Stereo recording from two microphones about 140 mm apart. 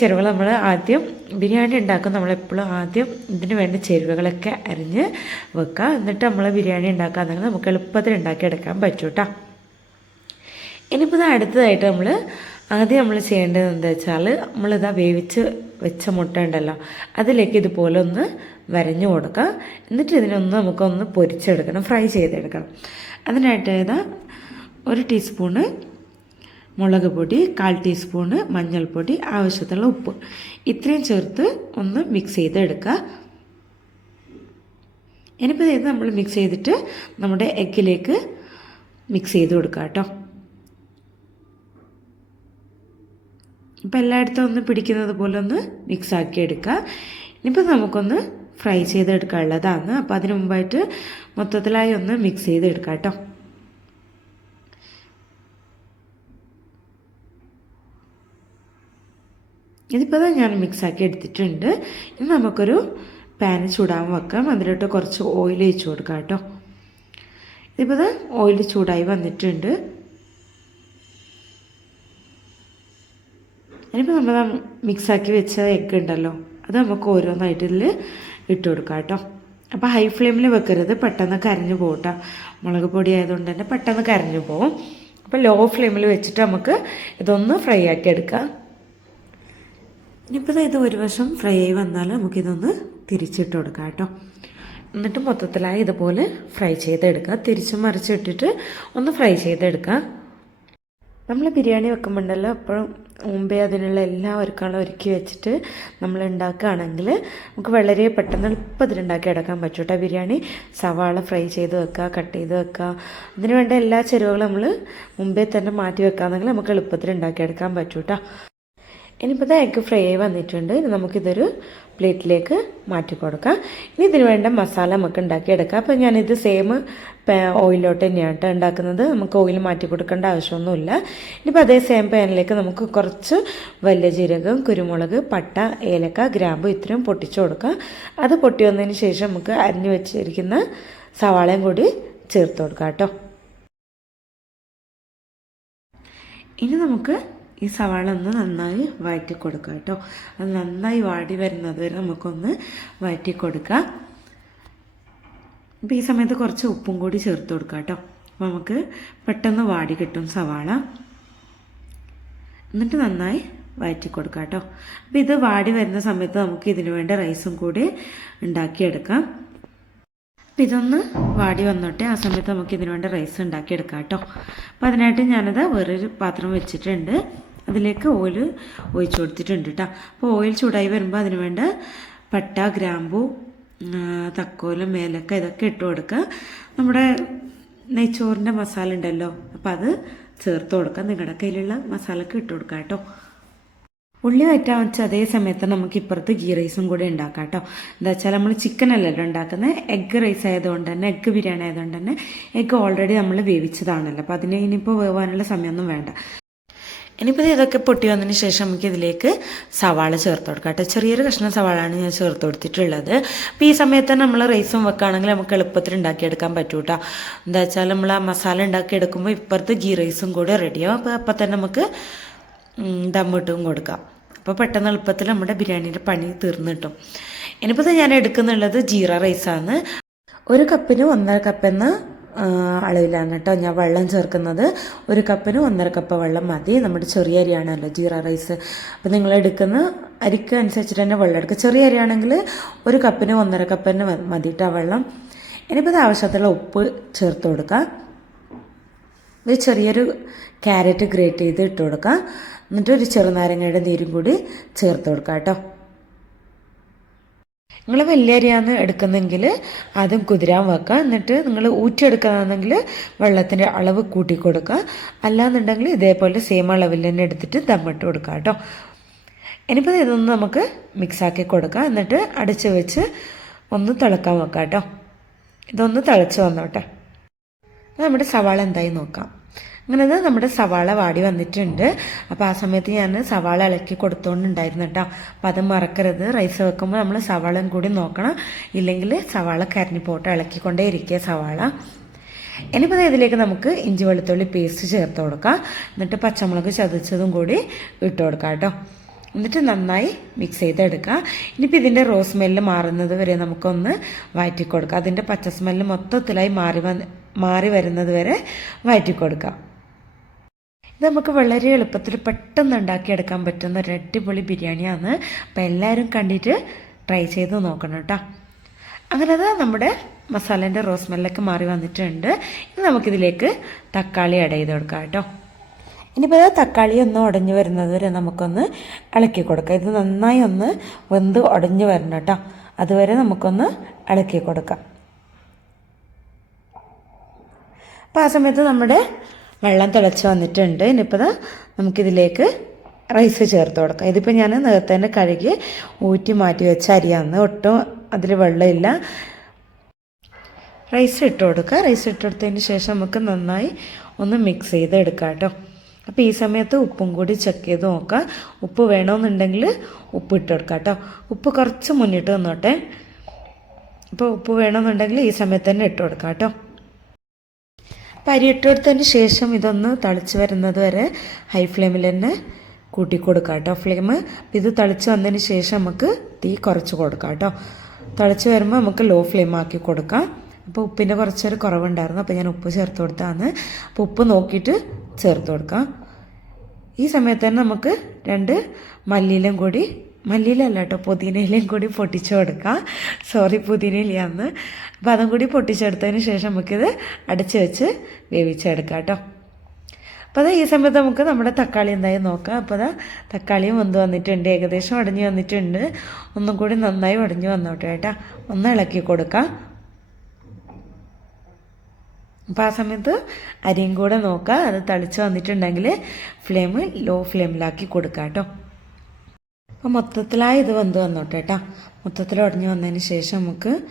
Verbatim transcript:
ചേരുവകൾ നമ്മൾ ആദ്യം ബിരിയാണി ഉണ്ടാക്കും നമ്മളെപ്പോഴും ആദ്യം ഇതിന് വേണ്ട ചേരുവകളൊക്കെ അരിഞ്ഞ് വെക്കുക. എന്നിട്ട് നമ്മൾ ബിരിയാണി ഉണ്ടാക്കാമെന്നെങ്കിൽ നമുക്ക് എളുപ്പത്തിൽ ഉണ്ടാക്കിയെടുക്കാൻ പറ്റും കേട്ടോ. ഇനിയിപ്പോൾ അടുത്തതായിട്ട് നമ്മൾ ആദ്യം നമ്മൾ ചെയ്യേണ്ടത് എന്താ വെച്ചാൽ നമ്മളിതാ വേവിച്ച് വെച്ച മുട്ട ഉണ്ടല്ലോ അതിലേക്ക് ഇതുപോലെ ഒന്ന് വരഞ്ഞു കൊടുക്കുക. എന്നിട്ട് ഇതിനൊന്ന് നമുക്കൊന്ന് പൊരിച്ചെടുക്കണം, ഫ്രൈ ചെയ്തെടുക്കണം. അതിനായിട്ട് ഇതാ ഒരു ടീസ്പൂണ് മുളക് പൊടി, കാൽ ടീസ്പൂണ് മഞ്ഞൾപ്പൊടി, ആവശ്യത്തിനുള്ള ഉപ്പ് ഇത്രയും ചേർത്ത് ഒന്ന് മിക്സ് ചെയ്തെടുക്കുക. ഇനിയിപ്പോൾ ഇത് നമ്മൾ മിക്സ് ചെയ്തിട്ട് നമ്മുടെ എഗ്ഗിലേക്ക് മിക്സ് ചെയ്ത് കൊടുക്കുക കേട്ടോ. ഇപ്പോൾ എല്ലായിടത്തും ഒന്ന് പിടിക്കുന്നത് പോലെ ഒന്ന് മിക്സ് ആക്കി എടുക്കുക. ഇനിയിപ്പോൾ നമുക്കൊന്ന് ഫ്രൈ ചെയ്തെടുക്കാനുള്ളതാണ്. അപ്പോൾ അതിന് മുമ്പായിട്ട് മൊത്തത്തിലായി ഒന്ന് മിക്സ് ചെയ്തെടുക്കാം കേട്ടോ. ഇതിപ്പോൾ ഞാൻ മിക്സാക്കി എടുത്തിട്ടുണ്ട്. ഇനി നമുക്കൊരു പാന് ചൂടാൻ വെക്കാം. അതിലോട്ട് കുറച്ച് ഓയിൽ ഒഴിച്ച് കൊടുക്കാം കേട്ടോ. ഇതിപ്പോൾ ഓയിൽ ചൂടായി വന്നിട്ടുണ്ട്. ഇനിയിപ്പോൾ നമ്മൾ മിക്സാക്കി വെച്ച എഗ്ഗ് ഉണ്ടല്ലോ അത് നമുക്ക് ഓരോന്നായിട്ട് ഇതിൽ ഇട്ട് കൊടുക്കാം കേട്ടോ. അപ്പോൾ ഹൈ ഫ്ലെയിമിൽ വെക്കരുത്, പെട്ടെന്ന് കരഞ്ഞു പോകട്ടോ. മുളക് പൊടി ആയതുകൊണ്ട് തന്നെ പെട്ടെന്ന് കരഞ്ഞു പോകും. അപ്പോൾ ലോ ഫ്ലെയിമിൽ വെച്ചിട്ട് നമുക്ക് ഇതൊന്ന് ഫ്രൈ ആക്കി എടുക്കാം. ഇനിയിപ്പോൾ ഇത് ഒരു വശം ഫ്രൈ ആയി വന്നാൽ നമുക്കിതൊന്ന് തിരിച്ചിട്ട് കൊടുക്കാം കേട്ടോ. എന്നിട്ട് മൊത്തത്തിലായി ഇതുപോലെ ഫ്രൈ ചെയ്തെടുക്കുക. തിരിച്ചും മറിച്ചിട്ടിട്ട് ഒന്ന് ഫ്രൈ ചെയ്തെടുക്കാം. നമ്മൾ ബിരിയാണി വെക്കുമ്പോണ്ടല്ലോ എപ്പോഴും മുമ്പേ അതിനുള്ള എല്ലാ ഒരുക്കളും ഒരുക്കി വെച്ചിട്ട് നമ്മൾ ഉണ്ടാക്കുകയാണെങ്കിൽ നമുക്ക് വളരെ പെട്ടെന്ന് എളുപ്പത്തിൽ ഉണ്ടാക്കി എടുക്കാൻ പറ്റും കേട്ടോ. ബിരിയാണി സവാള ഫ്രൈ ചെയ്ത് വെക്കുക, കട്ട് ചെയ്ത് വെക്കുക, അതിന് വേണ്ട എല്ലാ ചേരുവകളും നമ്മൾ മുമ്പേ തന്നെ മാറ്റി വെക്കാമെന്നെങ്കിൽ നമുക്ക് എളുപ്പത്തിൽ ഉണ്ടാക്കിയെടുക്കാൻ പറ്റും കേട്ടോ. ഇനിയിപ്പോൾ ഇത് എഗ്ഗ് ഫ്രൈ ആയി വന്നിട്ടുണ്ട്. ഇനി നമുക്കിതൊരു പ്ലേറ്റിലേക്ക് മാറ്റി കൊടുക്കാം. ഇനി ഇതിന് വേണ്ട മസാല നമുക്ക് ഉണ്ടാക്കിയെടുക്കാം. അപ്പോൾ ഞാനിത് സെയിം ഓയിലോട്ട് തന്നെയാണ് കേട്ടോ ഉണ്ടാക്കുന്നത്. നമുക്ക് ഓയിൽ മാറ്റി കൊടുക്കേണ്ട ആവശ്യമൊന്നുമില്ല. ഇനിയിപ്പോൾ അതേ സെയിം പാനിലേക്ക് നമുക്ക് കുറച്ച് വലിയ ജീരകം, കുരുമുളക്, പട്ട, ഏലക്ക, ഗ്രാമ്പു ഇത്രയും പൊട്ടിച്ചു കൊടുക്കാം. അത് പൊട്ടി വന്നതിന് ശേഷം നമുക്ക് അരിഞ്ഞു വെച്ചിരിക്കുന്ന സവാളയും കൂടി ചേർത്ത് കൊടുക്കാം കേട്ടോ. ഇനി നമുക്ക് ഈ സവാള ഒന്ന് നന്നായി വഴറ്റി കൊടുക്കുക കേട്ടോ. അത് നന്നായി വാടി വരുന്നത് വരെ നമുക്കൊന്ന് വഴറ്റി കൊടുക്കാം. അപ്പോൾ ഈ സമയത്ത് കുറച്ച് ഉപ്പും കൂടി ചേർത്ത് കൊടുക്കുക കേട്ടോ. അപ്പോൾ നമുക്ക് പെട്ടെന്ന് വാടി കിട്ടും സവാള. എന്നിട്ട് നന്നായി വഴറ്റി കൊടുക്കുക കേട്ടോ. അപ്പോൾ ഇത് വാടി വരുന്ന സമയത്ത് നമുക്ക് ഇതിന് വേണ്ട റൈസും കൂടി ഉണ്ടാക്കിയെടുക്കാം. അപ്പോൾ ഇതൊന്ന് വാടി വന്നോട്ടെ, ആ സമയത്ത് നമുക്ക് ഇതിന് വേണ്ട റൈസ് ഉണ്ടാക്കിയെടുക്കാം കേട്ടോ. അപ്പോൾ അതിനായിട്ട് ഞാനത് വേറൊരു പാത്രം വെച്ചിട്ടുണ്ട്. അതിലേക്ക് ഓയിൽ ഒഴിച്ചു കൊടുത്തിട്ടുണ്ട് കേട്ടോ. അപ്പോൾ ഓയിൽ ചൂടായി വരുമ്പോൾ അതിന് വേണ്ട പട്ട, ഗ്രാമ്പു, തക്കോലം, ഏലക്ക ഇതൊക്കെ ഇട്ട് കൊടുക്കുക. നമ്മുടെ നെയ്ച്ചോറിൻ്റെ മസാല ഉണ്ടല്ലോ അപ്പോൾ അത് ചേർത്ത് കൊടുക്കുക. നിങ്ങളുടെ കയ്യിലുള്ള മസാലയൊക്കെ ഇട്ട് കൊടുക്കുക കേട്ടോ. ഉള്ളി വറ്റാൻ വെച്ച അതേ സമയത്ത് നമുക്ക് ഇപ്പുറത്ത് ഗീ റൈസും കൂടി ഉണ്ടാക്കാം കേട്ടോ. എന്താ വെച്ചാൽ നമ്മൾ ചിക്കൻ അല്ലല്ലോ ഉണ്ടാക്കുന്നത്, എഗ്ഗ് റൈസ് ആയതുകൊണ്ട് തന്നെ, എഗ്ഗ് ബിരിയാണി ആയതുകൊണ്ട് തന്നെ എഗ്ഗ് ഓൾറെഡി നമ്മൾ വേവിച്ചതാണല്ലോ. അപ്പോൾ അതിന് ഇനിയിപ്പോൾ വേവാനുള്ള സമയമൊന്നും വേണ്ട. ഇനിയിപ്പോൾ ഇതൊക്കെ പൊട്ടി വന്നതിന് ശേഷം നമുക്ക് ഇതിലേക്ക് സവാള ചേർത്ത് കൊടുക്കാം കേട്ടോ. ചെറിയൊരു കഷ്ണം സവാളാണ് ഞാൻ ചേർത്ത് കൊടുത്തിട്ടുള്ളത്. അപ്പോൾ ഈ സമയത്ത് നമ്മൾ റൈസും വെക്കുകയാണെങ്കിൽ നമുക്ക് എളുപ്പത്തിൽ ഉണ്ടാക്കിയെടുക്കാൻ പറ്റും കേട്ടോ. എന്താ വെച്ചാൽ നമ്മൾ ആ മസാല ഉണ്ടാക്കിയെടുക്കുമ്പോൾ ഇപ്പുറത്ത് ഗീ റൈസും കൂടെ റെഡിയാവും. അപ്പോൾ അപ്പം തന്നെ നമുക്ക് ദമ്മിട്ടും കൊടുക്കാം. അപ്പോൾ പെട്ടെന്ന് എളുപ്പത്തിൽ നമ്മുടെ ബിരിയാണിയുടെ പണി തീർന്നു കിട്ടും. ഇനിയിപ്പോൾ ഞാൻ എടുക്കുന്നുള്ളത് ജീര റൈസാണ്. ഒരു കപ്പിന് ഒന്നര കപ്പെന്ന് അളവിലാണ് കേട്ടോ ഞാൻ വെള്ളം ചേർക്കുന്നത്. ഒരു കപ്പിന് ഒന്നര കപ്പ് വെള്ളം മതി. നമ്മുടെ ചെറിയ അരിയാണല്ലോ ജീര റൈസ്. അപ്പോൾ നിങ്ങൾ എടുക്കുന്ന അരിക്ക് അനുസരിച്ചിട്ട് തന്നെ വെള്ളം എടുക്കുക. ചെറിയ അരിയാണെങ്കിൽ ഒരു കപ്പിന് ഒന്നര കപ്പ് തന്നെ മതി കേട്ടോ വെള്ളം. ഇനിയിപ്പോൾ ഇത് ആവശ്യത്തിലുള്ള ഉപ്പ് ചേർത്ത് കൊടുക്കുക. ഒരു ചെറിയൊരു ക്യാരറ്റ് ഗ്രേറ്റ് ചെയ്ത് ഇട്ട് കൊടുക്കുക. എന്നിട്ട് ഒരു ചെറുനാരങ്ങയുടെ നീരും കൂടി ചേർത്ത് കൊടുക്കുക കേട്ടോ. നിങ്ങൾ വലിയ അരിയാണ് എടുക്കുന്നെങ്കിൽ അതും കുതിരാൻ വെക്കുക. എന്നിട്ട് നിങ്ങൾ ഊറ്റിയെടുക്കുന്നതാണെങ്കിൽ വെള്ളത്തിൻ്റെ അളവ് കൂട്ടി കൊടുക്കുക. അല്ലാന്നുണ്ടെങ്കിൽ ഇതേപോലെ സെയിം അളവിൽ തന്നെ എടുത്തിട്ട് ദമ്മിട്ട് കൊടുക്കുക കേട്ടോ. ഇനിയിപ്പോൾ ഇതൊന്ന് നമുക്ക് മിക്സാക്കി കൊടുക്കാം. എന്നിട്ട് അടച്ച് വെച്ച് ഒന്ന് തിളക്കാൻ വെക്കാം കേട്ടോ. ഇതൊന്ന് തിളച്ച് വന്നോട്ടെ. നമ്മുടെ സവാള എന്തായി നോക്കാം. അങ്ങനെ നമ്മുടെ സവാള വാടി വന്നിട്ടുണ്ട്. അപ്പോൾ ആ സമയത്ത് ഞാൻ സവാള ഇളക്കി കൊടുത്തുകൊണ്ടുണ്ടായിരുന്നു കേട്ടോ. അപ്പോൾ അത് മറക്കരുത്. റൈസ് വെക്കുമ്പോൾ നമ്മൾ സവാളയും കൂടി നോക്കണം. ഇല്ലെങ്കിൽ സവാള കരിഞ്ഞു പോട്ടെ. ഇളക്കിക്കൊണ്ടേ ഇരിക്കുക സവാള. ഇനിയിപ്പോൾ ഇതിലേക്ക് നമുക്ക് ഇഞ്ചി വെളുത്തുള്ളി പേസ്റ്റ് ചേർത്ത് കൊടുക്കാം. എന്നിട്ട് പച്ചമുളക് ചതച്ചതും കൂടി ഇട്ട് കൊടുക്കാം കേട്ടോ. എന്നിട്ട് നന്നായി മിക്സ് ചെയ്തെടുക്കുക. ഇനിയിപ്പോൾ ഇതിൻ്റെ റോ സ്മെല്ല് മാറുന്നത് വരെ നമുക്കൊന്ന് വഴറ്റി കൊടുക്കുക. അതിൻ്റെ പച്ച സ്മെല്ല് മൊത്തത്തിലായി മാറി വന്ന് മാറി വരുന്നത് വരെ വഴറ്റി കൊടുക്കുക. ഇത് നമുക്ക് വളരെ എളുപ്പത്തിൽ പെട്ടെന്ന് ഉണ്ടാക്കിയെടുക്കാൻ പറ്റുന്ന ഒരു അടിപൊളി ബിരിയാണിയാണ്. അപ്പോൾ എല്ലാവരും കണ്ടിട്ട് ട്രൈ ചെയ്ത് നോക്കണം കേട്ടോ. അങ്ങനെ അത് നമ്മുടെ മസാലേൻ്റെ റോ സ്മെല്ലൊക്കെ മാറി വന്നിട്ടുണ്ട്. ഇനി നമുക്കിതിലേക്ക് തക്കാളി ആഡ് ചെയ്ത് കൊടുക്കാം കേട്ടോ. ഇനിയിപ്പോൾ അത് തക്കാളി ഒന്ന് ഉടഞ്ഞു വരുന്നത് വരെ നമുക്കൊന്ന് ഇളക്കി കൊടുക്കാം. ഇത് നന്നായി ഒന്ന് വെന്ത് ഉടഞ്ഞു വരണം കേട്ടോ. അതുവരെ നമുക്കൊന്ന് ഇളക്കി കൊടുക്കാം. അപ്പോൾ ആ സമയത്ത് നമ്മുടെ വെള്ളം തിളച്ച് വന്നിട്ടുണ്ട്. ഇനിയിപ്പോൾ നമുക്കിതിലേക്ക് റൈസ് ചേർത്ത് കൊടുക്കാം. ഇതിപ്പോൾ ഞാൻ നേരത്തെ തന്നെ കഴുകി ഊറ്റി മാറ്റി വെച്ച അരിയാണ്. ഒട്ടും അതിൽ വെള്ളമില്ല. റൈസ് ഇട്ട് കൊടുക്കുക. റൈസ് ഇട്ട് കൊടുത്തതിന് ശേഷം നമുക്ക് നന്നായി ഒന്ന് മിക്സ് ചെയ്ത് എടുക്കാം കേട്ടോ. അപ്പോൾ ഈ സമയത്ത് ഉപ്പും കൂടി ചെക്ക് ചെയ്ത് നോക്കുക. ഉപ്പ് വേണമെന്നുണ്ടെങ്കിൽ ഉപ്പ് ഇട്ട് കൊടുക്കാം കേട്ടോ. ഉപ്പ് കുറച്ച് മുന്നിട്ട് നിന്നോട്ടെ. അപ്പോൾ ഉപ്പ് വേണമെന്നുണ്ടെങ്കിൽ ഈ സമയത്ത് തന്നെ ഇട്ട് കൊടുക്കാം കേട്ടോ. അപ്പോൾ അരി ഇട്ട് കൊടുത്തതിന് ശേഷം ഇതൊന്ന് തളിച്ച് വരുന്നത് വരെ ഹൈ ഫ്ലെയിമിൽ തന്നെ കൂട്ടി കൊടുക്കാം കേട്ടോ ഫ്ലെയിം. ഇത് തളിച്ച് വന്നതിന് ശേഷം നമുക്ക് തീ കുറച്ച് കൊടുക്കാം കേട്ടോ. തളിച്ച് വരുമ്പോൾ നമുക്ക് ലോ ഫ്ലെയിം ആക്കി കൊടുക്കാം. അപ്പോൾ ഉപ്പിൻ്റെ കുറച്ചൊരു കുറവുണ്ടായിരുന്നു. അപ്പോൾ ഞാൻ ഉപ്പ് ചേർത്ത് കൊടുത്താണ്. അപ്പോൾ ഉപ്പ് നോക്കിയിട്ട് ചേർത്ത് കൊടുക്കാം. ഈ സമയത്ത് തന്നെ നമുക്ക് രണ്ട് മല്ലിയിലും കൂടി മല്ലിയിലല്ല കേട്ടോ പുതിനയിലും കൂടി പൊട്ടിച്ച് കൊടുക്കാം. സോറി പുതിനയിലാന്ന്. അപ്പോൾ അതും കൂടി പൊട്ടിച്ചെടുത്തതിന് ശേഷം നമുക്കിത് അടച്ച് വെച്ച് വേവിച്ചെടുക്കാം കേട്ടോ. അപ്പോൾ അത് ഈ സമയത്ത് നമുക്ക് നമ്മുടെ തക്കാളി എന്തായി നോക്കാം. അപ്പോൾ അതാ തക്കാളിയും വെന്ത് വന്നിട്ടുണ്ട്. ഏകദേശം ഉടഞ്ഞു വന്നിട്ടുണ്ട്. ഒന്നും കൂടി നന്നായി ഉടഞ്ഞു വന്നോട്ടെ കേട്ടോ. ഒന്ന് ഇളക്കി കൊടുക്കാം. അപ്പോൾ ആ സമയത്ത് അരിയും കൂടെ നോക്കുക. അത് തളിച്ച് വന്നിട്ടുണ്ടെങ്കിൽ ഫ്ലെയിം ലോ ഫ്ലെയിമിലാക്കി കൊടുക്കുക കേട്ടോ. അപ്പോൾ മൊത്തത്തിലായി ഇത് വെന്ത് വന്നോട്ടെ കേട്ടോ. മൊത്തത്തിൽ ഉടഞ്ഞു വന്നതിന് ശേഷം നമുക്ക്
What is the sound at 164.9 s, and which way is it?
A woman's voice, 10° right (ahead or behind).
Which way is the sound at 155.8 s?
15° right (ahead or behind).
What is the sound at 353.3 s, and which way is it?
A woman's voice, 15° right (ahead or behind).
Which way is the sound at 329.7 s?
5° right (ahead or behind).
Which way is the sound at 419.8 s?
20° right (ahead or behind).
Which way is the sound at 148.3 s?
25° right (ahead or behind).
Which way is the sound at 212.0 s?
15° right (ahead or behind).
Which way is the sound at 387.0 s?
20° right (ahead or behind).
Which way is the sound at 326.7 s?
5° right (ahead or behind).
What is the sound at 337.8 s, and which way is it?
A woman's voice, 15° right (ahead or behind).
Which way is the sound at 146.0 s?
15° right (ahead or behind).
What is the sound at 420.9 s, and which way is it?
A woman's voice, 30° right (ahead or behind).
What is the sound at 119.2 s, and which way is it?
A woman's voice, 10° right (ahead or behind).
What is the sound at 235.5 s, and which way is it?
A woman's voice, 25° right (ahead or behind).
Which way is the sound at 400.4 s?
10° right (ahead or behind).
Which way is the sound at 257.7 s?
20° right (ahead or behind).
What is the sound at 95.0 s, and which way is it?
A woman's voice, 15° right (ahead or behind).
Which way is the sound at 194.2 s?
20° right (ahead or behind).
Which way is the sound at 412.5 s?
15° right (ahead or behind).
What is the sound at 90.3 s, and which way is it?
A woman's voice, 15° right (ahead or behind).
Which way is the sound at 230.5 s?
30° right (ahead or behind).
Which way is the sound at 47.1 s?
5° right (ahead or behind).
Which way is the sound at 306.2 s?
15° right (ahead or behind).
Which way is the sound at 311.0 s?
20° right (ahead or behind).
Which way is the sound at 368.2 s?
40° right (ahead or behind).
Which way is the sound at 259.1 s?
25° right (ahead or behind).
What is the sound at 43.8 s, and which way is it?
Speech, 10° right (ahead or behind).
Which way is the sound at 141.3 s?
5° right (ahead or behind).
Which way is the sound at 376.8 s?
25° right (ahead or behind).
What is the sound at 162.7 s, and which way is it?
A woman's voice, 10° right (ahead or behind).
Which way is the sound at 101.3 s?
10° right (ahead or behind).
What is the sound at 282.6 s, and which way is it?
A woman's voice, 25° right (ahead or behind).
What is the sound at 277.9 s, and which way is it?
A woman's voice, 20° right (ahead or behind).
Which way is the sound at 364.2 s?
15° right (ahead or behind).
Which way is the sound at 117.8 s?
5° right (ahead or behind).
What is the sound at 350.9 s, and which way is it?
A woman's voice, 10° right (ahead or behind).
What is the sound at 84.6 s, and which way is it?
Speech, centre (ahead or behind).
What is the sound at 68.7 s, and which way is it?
A woman's voice, 15° right (ahead or behind).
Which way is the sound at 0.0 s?
5° right (ahead or behind).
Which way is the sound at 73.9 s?
10° right (ahead or behind).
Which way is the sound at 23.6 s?
5° right (ahead or behind).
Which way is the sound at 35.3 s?
5° right (ahead or behind).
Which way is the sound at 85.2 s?
15° right (ahead or behind).